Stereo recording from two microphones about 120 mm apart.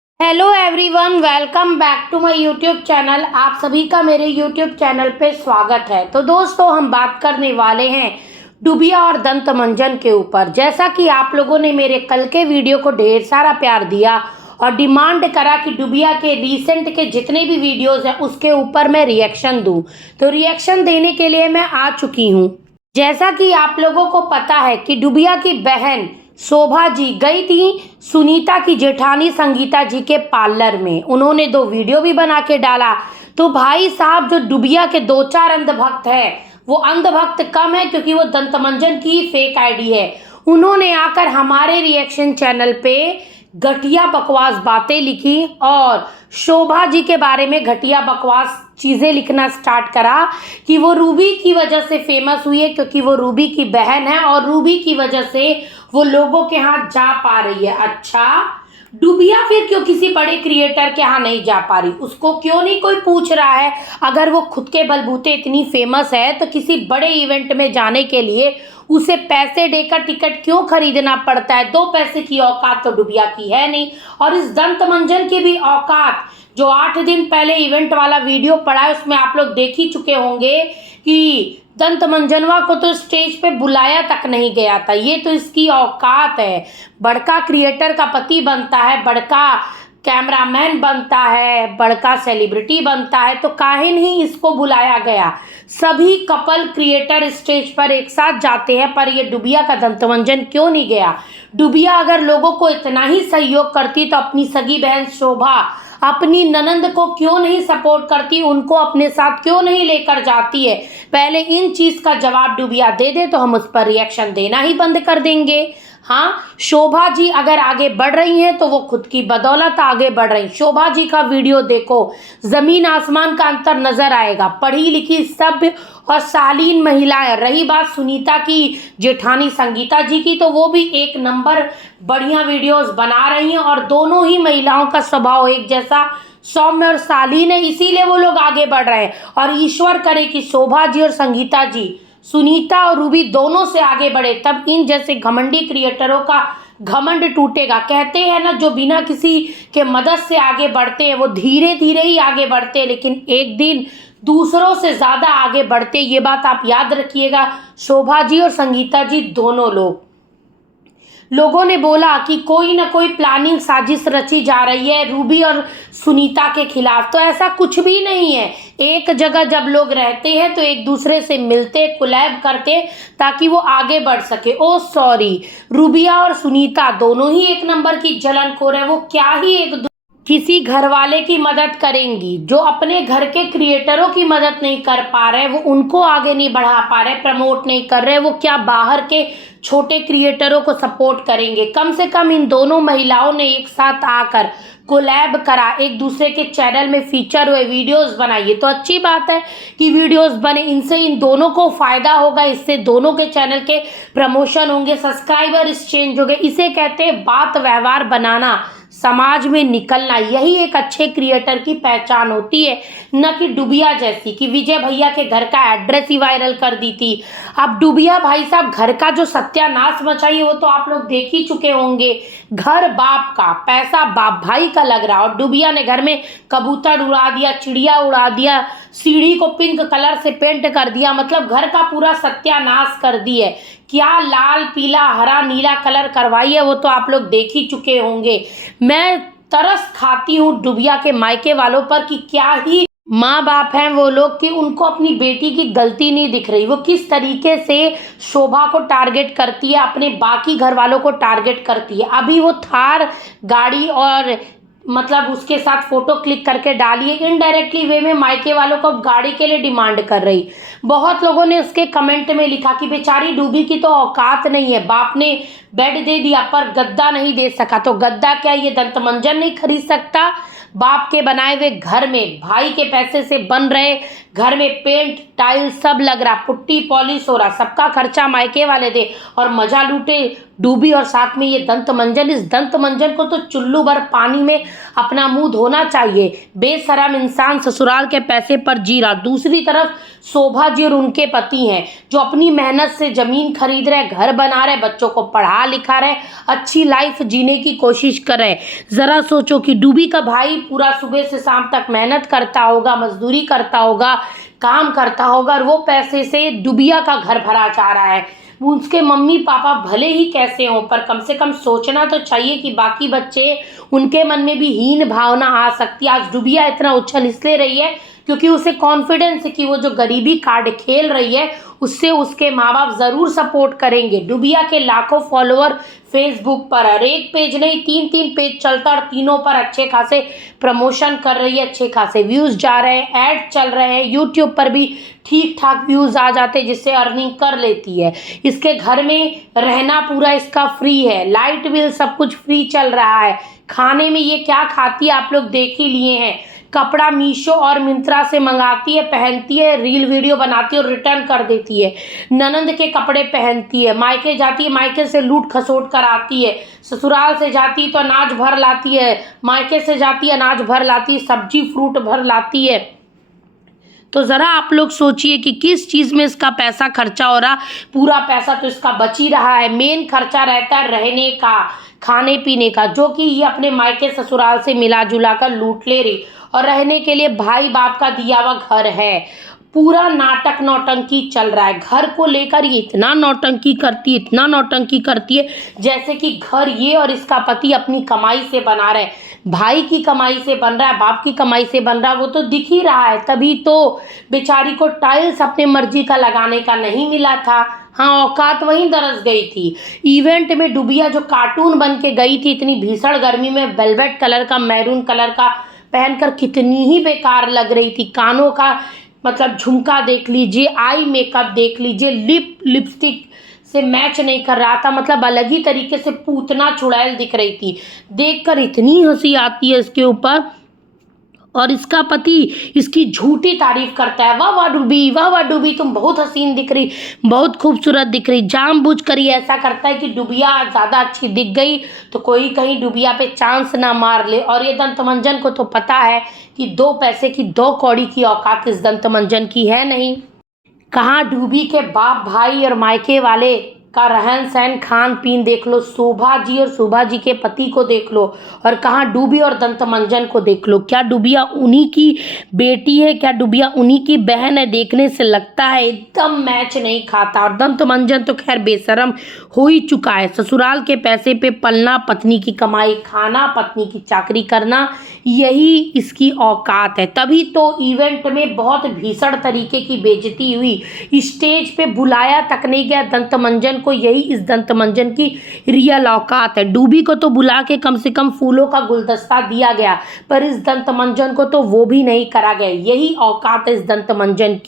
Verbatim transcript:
Hello everyone, welcome back to my YouTube channel. आप सभी का मेरे यूट्यूब चैनल पे स्वागत है। तो दोस्तों, हम बात करने वाले हैं डुबिया और दंतमंजन के ऊपर। जैसा कि आप लोगों ने मेरे कल के वीडियो को ढेर सारा प्यार दिया और डिमांड करा कि डुबिया के रीसेंट के जितने भी वीडियोस हैं उसके ऊपर मैं रिएक्शन दूं, तो रिएक्शन देने के लिए मैं आ चुकी हूं। जैसा कि आप लोगों को पता है कि डुबिया की बहन शोभा जी गई थी सुनीता की जेठानी संगीता जी के पार्लर में। उन्होंने दो वीडियो भी बना के डाला। तो भाई साहब, जो डुबिया के दो चार अंधभक्त है, वो अंधभक्त कम है क्योंकि वो दंतमंजन की फेक आईडी है। उन्होंने आकर हमारे रिएक्शन चैनल पे घटिया बकवास बातें लिखी और शोभा जी के बारे में घटिया बकवास चीज़ें लिखना स्टार्ट करा कि वो रूबी की वजह से फेमस हुई है क्योंकि वो रूबी की बहन है और रूबी की वजह से वो लोगों के यहाँ जा पा रही है। अच्छा, डुबिया फिर क्यों किसी बड़े क्रिएटर के यहाँ नहीं जा पा रही? उसको क्यों नहीं कोई पूछ रहा है? अगर वो खुद के बलबूते इतनी फेमस है तो किसी बड़े इवेंट में जाने के लिए उसे पैसे देकर टिकट क्यों खरीदना पड़ता है? दो पैसे की औकात तो डुबिया की है नहीं। और इस दंतमंजन की भी औकात, जो आठ दिन पहले इवेंट वाला वीडियो पड़ा है उसमें आप लोग देख ही चुके होंगे कि दंतमंजनवा को तो स्टेज पे बुलाया तक नहीं गया था। ये तो इसकी औकात है। बड़का क्रिएटर का पति बनता है, बड़का कैमरामैन बनता है, बड़का सेलिब्रिटी बनता है, तो काहे नहीं इसको बुलाया गया? सभी कपल क्रिएटर स्टेज पर एक साथ जाते हैं, पर ये डुबिया का दंतमंजन क्यों नहीं गया? डुबिया अगर लोगों को इतना ही सहयोग करती तो अपनी सगी बहन शोभा, अपनी ननंद को क्यों नहीं सपोर्ट करती? उनको अपने साथ क्यों नहीं लेकर जाती है? पहले इन चीज़ का जवाब डुबिया दे दे तो हम उस पर रिएक्शन देना ही बंद कर देंगे। हाँ, शोभा जी अगर आगे बढ़ रही हैं तो वो खुद की बदौलत आगे बढ़ रही। शोभा जी का वीडियो देखो, जमीन आसमान का अंतर नजर आएगा। पढ़ी लिखी सभ्य और शालीन महिलाएं। रही बात सुनीता की जेठानी संगीता जी की, तो वो भी एक नंबर बढ़िया वीडियोस बना रही हैं और दोनों ही महिलाओं का स्वभाव एक जैसा सौम्य और शालीन है, इसीलिए वो लोग आगे बढ़ रहे हैं। और ईश्वर करे कि शोभा जी और संगीता जी, सुनीता और रूबी दोनों से आगे बढ़े, तब इन जैसे घमंडी क्रिएटरों का घमंड टूटेगा। कहते हैं ना, जो बिना किसी के मदद से आगे बढ़ते हैं वो धीरे धीरे ही आगे बढ़ते हैं, लेकिन एक दिन दूसरों से ज़्यादा आगे बढ़ते। ये बात आप याद रखिएगा। शोभा जी और संगीता जी दोनों लोग लोगों ने बोला कि कोई ना कोई प्लानिंग साजिश रची जा रही है रूबी और सुनीता के खिलाफ, तो ऐसा कुछ भी नहीं है। एक जगह जब लोग रहते हैं तो एक दूसरे से मिलते, कोलैब करते ताकि वो आगे बढ़ सके। ओ सॉरी, रूबिया और सुनीता दोनों ही एक नंबर की जलनखोर है। वो क्या ही एक किसी घर वाले की मदद करेंगी? जो अपने घर के क्रिएटरों की मदद नहीं कर पा रहे, वो उनको आगे नहीं बढ़ा पा रहे, प्रमोट नहीं कर रहे, वो क्या बाहर के छोटे क्रिएटरों को सपोर्ट करेंगे? कम से कम इन दोनों महिलाओं ने एक साथ आकर कोलैब करा, एक दूसरे के चैनल में फीचर हुए, वीडियोस बनाइए, तो अच्छी बात है कि वीडियोस बने। इनसे इन दोनों को फ़ायदा होगा, इससे दोनों के चैनल के प्रमोशन होंगे, सब्सक्राइबर एक्सचेंज होंगे। इसे कहते हैं बात व्यवहार बनाना, समाज में निकलना। यही एक अच्छे क्रिएटर की पहचान होती है, न कि डुबिया जैसी कि विजय भैया के घर का एड्रेस ही वायरल कर दी थी। अब डुबिया भाई साहब घर का जो सत्यानाश मचाई वो तो आप लोग देख ही चुके होंगे। घर बाप का, पैसा बाप भाई का लग रहा, और डुबिया ने घर में कबूतर उड़ा दिया, चिड़िया उड़ा दिया, सीढ़ी को पिंक कलर से पेंट कर दिया, मतलब घर का पूरा सत्यानाश कर दिया। क्या लाल पीला हरा नीला कलर करवाई है वो तो आप लोग देख ही चुके होंगे। मैं तरस खाती हूँ डुबिया के मायके वालों पर कि क्या ही माँ बाप हैं वो लोग कि उनको अपनी बेटी की गलती नहीं दिख रही। वो किस तरीके से शोभा को टारगेट करती है, अपने बाकी घर वालों को टारगेट करती है। अभी वो थार गाड़ी और मतलब उसके साथ फोटो क्लिक करके डालिए। इनडायरेक्टली वे में मायके वालों को गाड़ी के लिए डिमांड कर रही। बहुत लोगों ने उसके कमेंट में लिखा कि बेचारी डूबी की तो औकात नहीं है, बाप ने बेड दे दिया पर गद्दा नहीं दे सका। तो गद्दा क्या ये दंतमंजन नहीं खरीद सकता? बाप के बनाए हुए घर में, भाई के पैसे से बन रहे घर में पेंट टाइल सब लग रहा, पुट्टी पॉलिश हो रहा, सबका खर्चा मायके वाले दे और मजा लूटे डूबी और साथ में ये दंतमंजन। इस दंतमंजन को तो चुल्लू भर पानी में अपना मुंह धोना चाहिए। बेशरम इंसान ससुराल के पैसे पर जी रहा। दूसरी तरफ शोभा जी और उनके पति हैं जो अपनी मेहनत से जमीन खरीद रहे, घर बना रहे, बच्चों को पढ़ा लिखा रहे, अच्छी लाइफ जीने की कोशिश कर रहे। ज़रा सोचो कि डूबी का भाई पूरा सुबह से शाम तक मेहनत करता होगा, मजदूरी करता होगा, काम करता होगा और वो पैसे से डुबिया का घर भरा जा रहा है। उसके मम्मी पापा भले ही कैसे हों पर कम से कम सोचना तो चाहिए कि बाकी बच्चे, उनके मन में भी हीन भावना आ सकती है। आज डुबिया इतना उछल इसलिए रही है क्योंकि उसे कॉन्फिडेंस है कि वो जो गरीबी कार्ड खेल रही है उससे उसके माँ बाप ज़रूर सपोर्ट करेंगे। डुबिया के लाखों फॉलोअर फेसबुक पर, हर एक पेज नहीं तीन तीन पेज चलता और तीनों पर अच्छे खासे प्रमोशन कर रही है, अच्छे खासे व्यूज़ जा रहे हैं, ऐड चल रहे हैं, यूट्यूब पर भी ठीक ठाक व्यूज़ आ जाते हैं जिससे अर्निंग कर लेती है। इसके घर में रहना पूरा इसका फ्री है, लाइट बिल सब कुछ फ्री चल रहा है। खाने में ये क्या खाती है आप लोग देख ही लिए हैं। कपड़ा मीशो और मिंत्रा से मंगाती है, पहनती है, रील वीडियो बनाती है और रिटर्न कर देती है। ननंद के कपड़े पहनती है, मायके जाती है, मायके से लूट खसोट कर आती है, ससुराल से जाती तो अनाज भर लाती है, मायके से जाती है अनाज भर लाती है, सब्जी फ्रूट भर लाती है। तो ज़रा आप लोग सोचिए कि किस चीज़ में इसका पैसा खर्चा हो रहा। पूरा पैसा तो इसका बच ही रहा है। मेन खर्चा रहता है रहने का, खाने पीने का, जो कि ये अपने मायके ससुराल से मिला जुला कर लूट ले रही। और रहने के लिए भाई बाप का दिया हुआ घर है। पूरा नाटक नौटंकी चल रहा है। घर को लेकर ये इतना नौटंकी करती है, इतना नौटंकी करती है जैसे कि घर ये और इसका पति अपनी कमाई से बना रहे। भाई की कमाई से बन रहा है, बाप की कमाई से बन रहा है, वो तो दिख ही रहा है। तभी तो बेचारी को टाइल्स अपने मर्जी का लगाने का नहीं मिला था। हाँ, औकात वहीं दरस गई थी। इवेंट में डुबिया जो कार्टून बन के गई थी इतनी भीषण गर्मी में, वेलवेट कलर का, मैरून कलर का पहनकर कितनी ही बेकार लग रही थी। कानों का मतलब झुमका देख लीजिए, आई मेकअप देख लीजिए, लिप लिपस्टिक से मैच नहीं कर रहा था, मतलब अलग ही तरीके से पूतना चुड़ैल दिख रही थी। देखकर इतनी हंसी आती है इसके ऊपर। और इसका पति इसकी झूठी तारीफ करता है, वाह वाह डूबी, वाह वाह डूबी, तुम बहुत हसीन दिख रही, बहुत खूबसूरत दिख रही। जानबूझ कर ये ऐसा करता है कि डुबिया ज़्यादा अच्छी दिख गई तो कोई कहीं डुबिया पे चांस ना मार ले। और ये दंतमंजन को तो पता है कि दो पैसे की दो कौड़ी की औकात इस दंतमंजन की है नहीं। कहाँ डूबी के बाप भाई और मायके वाले का रहन सहन खान पीन देख लो, शोभा जी और शोभा जी के पति को देख लो, और कहाँ डूबी और दंतमंजन को देख लो। क्या डुबिया उन्हीं की बेटी है? क्या डुबिया उन्हीं की बहन है? देखने से लगता है एकदम मैच नहीं खाता। और दंतमंजन तो खैर बेशरम हो ही चुका है। ससुराल के पैसे पे पलना, पत्नी की कमाई खाना, पत्नी की चाकरी करना, यही इसकी औकात है। तभी तो इवेंट में बहुत भीषण तरीके की बेइज्जती हुई, स्टेज पे बुलाया तक नहीं गया दंतमंजन को। यही इस दंतमंजन की रियल औकात है। डूबी को तो बुला के कम से कम फूलों का गुलदस्ता दिया गया, पर इस दंतमंजन को तो वो भी नहीं करा गया। यही औकात है इस दंतमंजन की।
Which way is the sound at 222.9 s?
45° right (ahead or behind).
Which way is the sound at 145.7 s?
50° right (ahead or behind).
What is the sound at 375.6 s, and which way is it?
A woman's voice, 50° right (ahead or behind).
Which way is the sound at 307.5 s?
50° right (ahead or behind).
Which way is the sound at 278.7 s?
25° right (ahead or behind).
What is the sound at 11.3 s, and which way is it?
A woman's voice, 40° right (ahead or behind).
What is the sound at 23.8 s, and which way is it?
A woman's voice, 50° right (ahead or behind).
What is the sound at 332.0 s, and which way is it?
A woman's voice, 20° right (ahead or behind).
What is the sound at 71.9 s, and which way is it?
A woman's voice, 55° right (ahead or behind).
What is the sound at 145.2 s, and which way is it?
A woman's voice, 20° right (ahead or behind).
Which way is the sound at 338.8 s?
45° right (ahead or behind).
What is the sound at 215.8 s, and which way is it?
A woman's voice, 10° right (ahead or behind).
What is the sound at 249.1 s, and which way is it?
A woman's voice, 10° right (ahead or behind).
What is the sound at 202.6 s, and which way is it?
A woman's voice, 10° right (ahead or behind).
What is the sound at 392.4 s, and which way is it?
A woman's voice, 50° right (ahead or behind).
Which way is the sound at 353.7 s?
15° right (ahead or behind).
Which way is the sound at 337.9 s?
10° right (ahead or behind).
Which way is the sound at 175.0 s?
15° right (ahead or behind).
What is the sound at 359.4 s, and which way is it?
A woman's voice, 45° right (ahead or behind).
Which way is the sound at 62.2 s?
75° right (ahead or behind).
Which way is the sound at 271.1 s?
5° right (ahead or behind).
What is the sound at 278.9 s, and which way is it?
A woman's voice, 45° right (ahead or behind).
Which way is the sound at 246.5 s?
45° right (ahead or behind).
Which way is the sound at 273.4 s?
5° right (ahead or behind).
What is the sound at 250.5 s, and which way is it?
A woman's voice, 25° right (ahead or behind).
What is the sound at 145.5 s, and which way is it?
A woman's voice, 35° right (ahead or behind).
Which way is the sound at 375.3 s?
20° right (ahead or behind).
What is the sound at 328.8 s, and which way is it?
A woman's voice, 50° right (ahead or behind).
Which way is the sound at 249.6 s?
35° right (ahead or behind).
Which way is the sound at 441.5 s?
40° right (ahead or behind).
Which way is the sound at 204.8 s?
55° right (ahead or behind).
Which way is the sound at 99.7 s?
20° right (ahead or behind).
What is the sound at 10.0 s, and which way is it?
A woman's voice, 25° right (ahead or behind).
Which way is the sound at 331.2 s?
55° right (ahead or behind).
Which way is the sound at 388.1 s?
45° right (ahead or behind).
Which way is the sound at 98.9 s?
30° right (ahead or behind).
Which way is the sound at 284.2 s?
25° right (ahead or behind).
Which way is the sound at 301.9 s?
20° right (ahead or behind).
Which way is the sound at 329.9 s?
30° right (ahead or behind).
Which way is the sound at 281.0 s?
40° right (ahead or behind).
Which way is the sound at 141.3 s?
25° right (ahead or behind).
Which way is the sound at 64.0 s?
15° right (ahead or behind).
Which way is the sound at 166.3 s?
50° right (ahead or behind).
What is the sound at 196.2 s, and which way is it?
Speech, 45° right (ahead or behind).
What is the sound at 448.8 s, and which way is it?
Speech, 5° right (ahead or behind).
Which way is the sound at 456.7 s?
50° right (ahead or behind).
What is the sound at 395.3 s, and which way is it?
A woman's voice, 5° right (ahead or behind).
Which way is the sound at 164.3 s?
30° right (ahead or behind).